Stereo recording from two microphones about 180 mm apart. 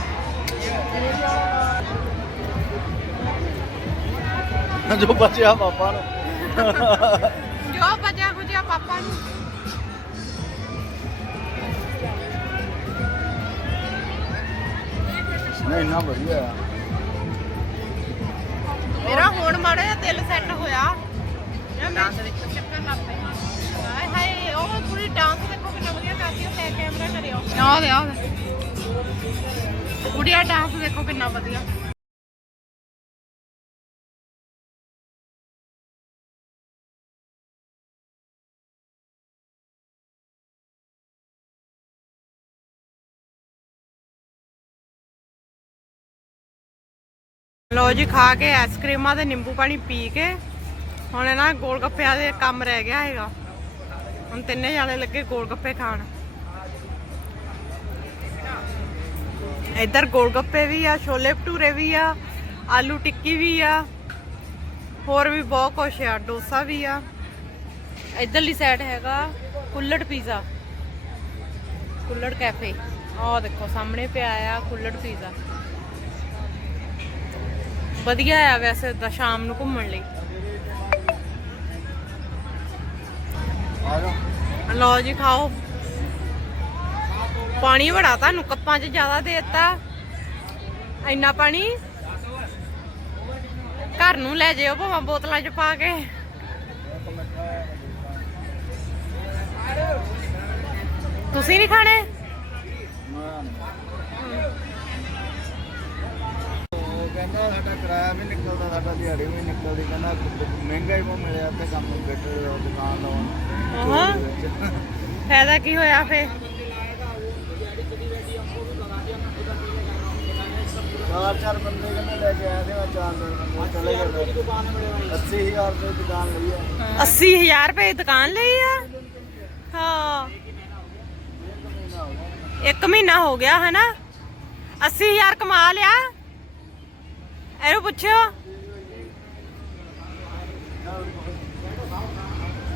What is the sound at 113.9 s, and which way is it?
Speech, 25° right (ahead or behind).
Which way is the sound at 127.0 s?
10° right (ahead or behind).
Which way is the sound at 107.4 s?
65° right (ahead or behind).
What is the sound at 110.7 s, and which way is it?
Speech, 55° right (ahead or behind).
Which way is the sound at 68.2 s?
5° left (ahead or behind).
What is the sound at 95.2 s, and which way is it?
Speech, centre (ahead or behind).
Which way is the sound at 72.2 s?
Centre (ahead or behind).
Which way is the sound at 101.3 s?
10° right (ahead or behind).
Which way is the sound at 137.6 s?
5° right (ahead or behind).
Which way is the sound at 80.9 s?
55° left (ahead or behind).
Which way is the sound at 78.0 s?
Centre (ahead or behind).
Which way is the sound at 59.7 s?
Centre (ahead or behind).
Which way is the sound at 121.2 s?
20° right (ahead or behind).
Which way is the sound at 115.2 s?
25° right (ahead or behind).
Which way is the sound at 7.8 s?
5° right (ahead or behind).